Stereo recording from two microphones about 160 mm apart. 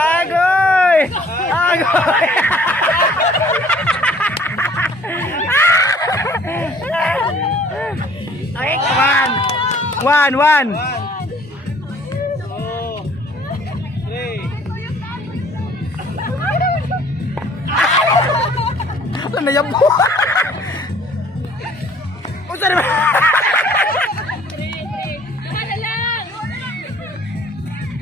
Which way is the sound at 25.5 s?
60° left (ahead or behind).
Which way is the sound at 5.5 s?
15° left (ahead or behind).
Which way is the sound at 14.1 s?
75° left (ahead or behind).